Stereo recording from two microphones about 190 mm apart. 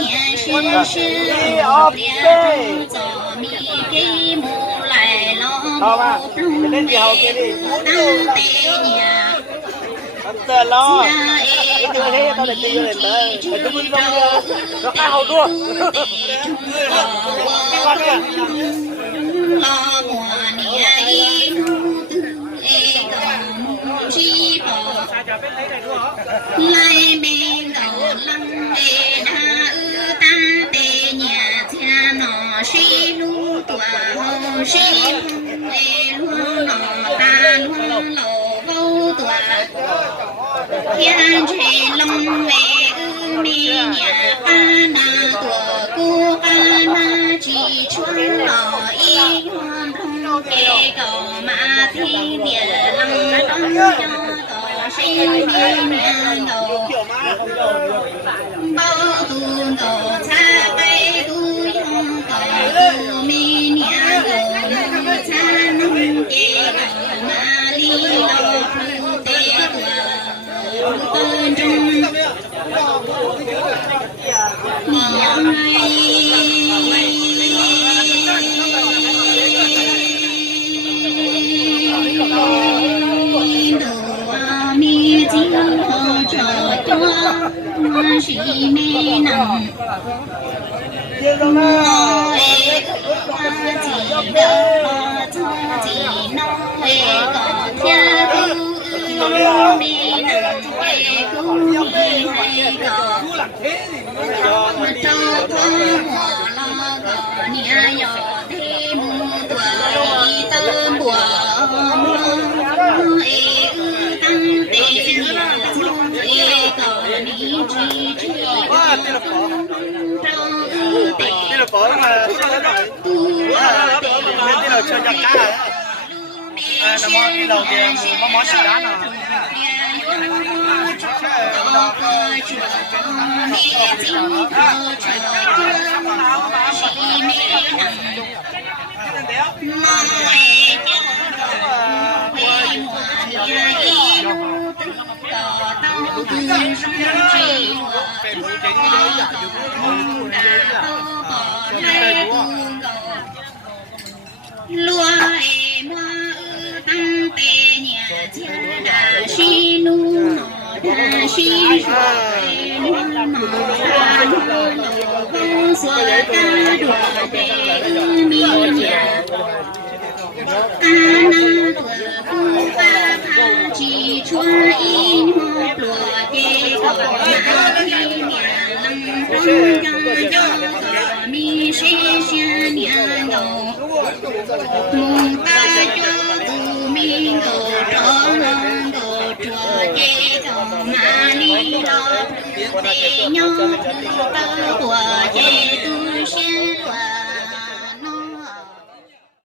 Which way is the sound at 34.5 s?
60° right (ahead or behind).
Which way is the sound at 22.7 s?
45° right (ahead or behind).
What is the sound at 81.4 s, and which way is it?
Music, 55° left (ahead or behind).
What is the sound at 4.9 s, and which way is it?
Music, 10° right (ahead or behind).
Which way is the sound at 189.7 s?
40° right (ahead or behind).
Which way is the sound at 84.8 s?
40° left (ahead or behind).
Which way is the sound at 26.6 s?
55° right (ahead or behind).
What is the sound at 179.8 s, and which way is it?
Chatter, 50° right (ahead or behind).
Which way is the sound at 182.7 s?
45° right (ahead or behind).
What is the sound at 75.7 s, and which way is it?
Music, 60° left (ahead or behind).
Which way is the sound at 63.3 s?
45° left (ahead or behind).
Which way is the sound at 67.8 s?
55° left (ahead or behind).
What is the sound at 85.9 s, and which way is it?
Chatter, 35° left (ahead or behind).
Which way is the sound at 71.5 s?
60° left (ahead or behind).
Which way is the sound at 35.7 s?
60° right (ahead or behind).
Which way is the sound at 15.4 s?
10° right (ahead or behind).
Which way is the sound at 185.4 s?
45° right (ahead or behind).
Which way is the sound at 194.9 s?
35° right (ahead or behind).